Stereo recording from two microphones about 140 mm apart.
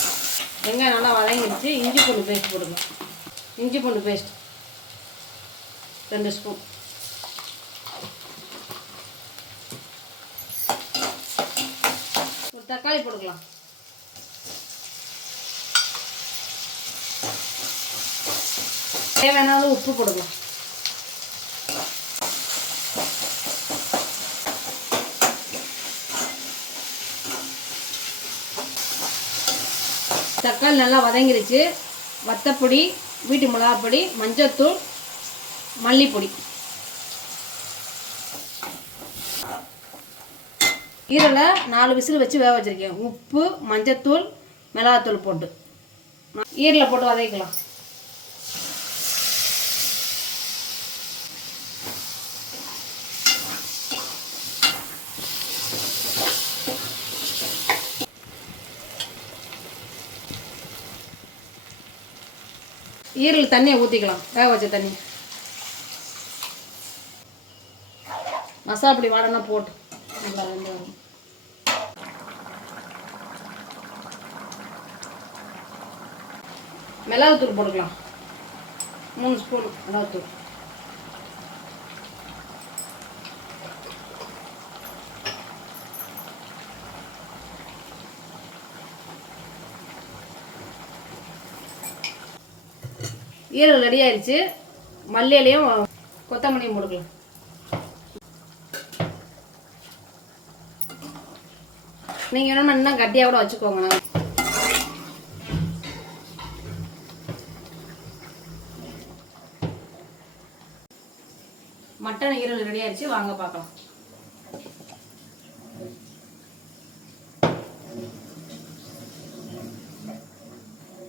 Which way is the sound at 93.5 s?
75° left (ahead or behind).